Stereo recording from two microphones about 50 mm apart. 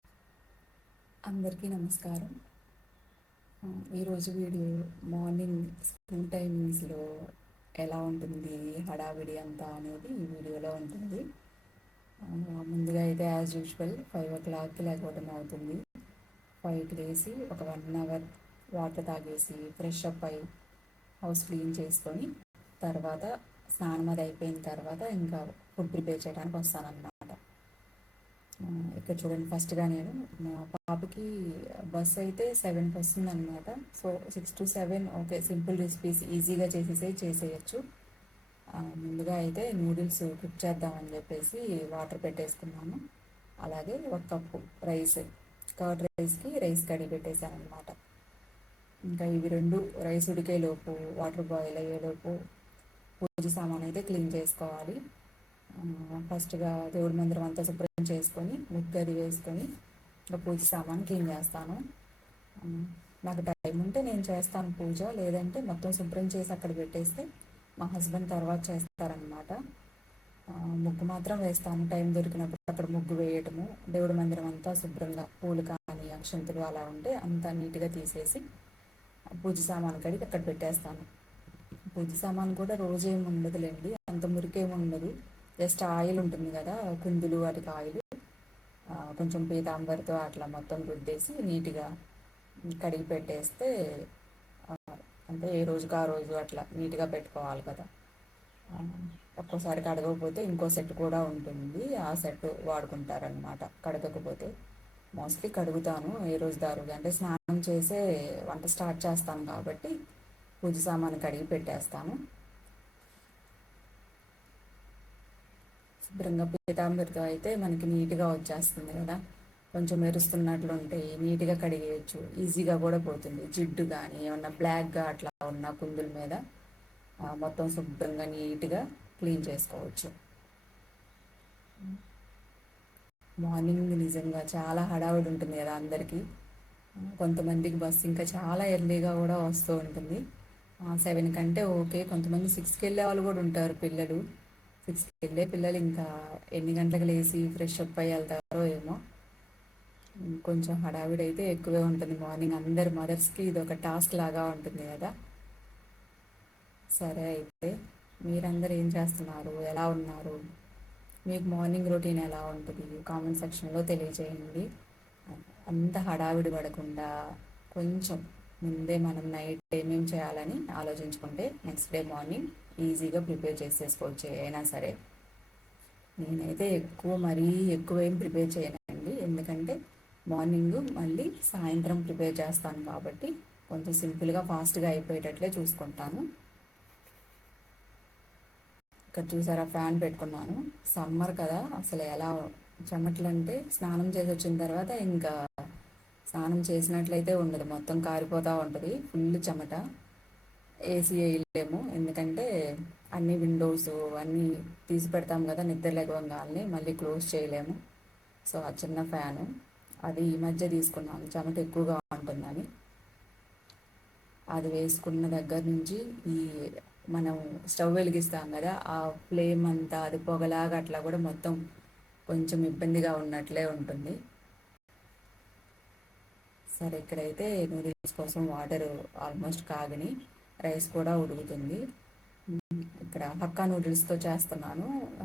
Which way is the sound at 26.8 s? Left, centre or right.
Centre.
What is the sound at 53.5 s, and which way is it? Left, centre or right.
A woman's voice, centre.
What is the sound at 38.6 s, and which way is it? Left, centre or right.
Speech, centre.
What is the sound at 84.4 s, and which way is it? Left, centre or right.
Speech, left.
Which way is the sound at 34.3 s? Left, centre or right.
Centre.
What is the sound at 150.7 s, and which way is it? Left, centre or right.
A woman's voice, centre.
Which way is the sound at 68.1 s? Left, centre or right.
Centre.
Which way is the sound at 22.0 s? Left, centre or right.
Centre.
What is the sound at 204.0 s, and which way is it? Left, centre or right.
A woman's voice, centre.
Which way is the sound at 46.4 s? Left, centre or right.
Left.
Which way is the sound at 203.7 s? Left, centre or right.
Centre.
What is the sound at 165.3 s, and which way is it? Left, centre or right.
A woman's voice, centre.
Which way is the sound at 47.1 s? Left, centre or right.
Centre.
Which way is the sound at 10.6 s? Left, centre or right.
Left.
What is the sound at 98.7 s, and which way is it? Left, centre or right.
A woman's voice, centre.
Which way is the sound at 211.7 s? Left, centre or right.
Centre.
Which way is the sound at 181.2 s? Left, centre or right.
Centre.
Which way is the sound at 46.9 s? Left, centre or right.
Centre.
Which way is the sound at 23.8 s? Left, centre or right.
Centre.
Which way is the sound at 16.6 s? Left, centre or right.
Centre.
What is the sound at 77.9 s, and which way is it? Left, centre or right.
Speech, centre.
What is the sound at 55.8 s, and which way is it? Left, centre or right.
A woman's voice, centre.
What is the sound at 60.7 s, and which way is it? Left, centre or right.
A woman's voice, centre.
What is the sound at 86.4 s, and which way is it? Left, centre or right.
Speech, centre.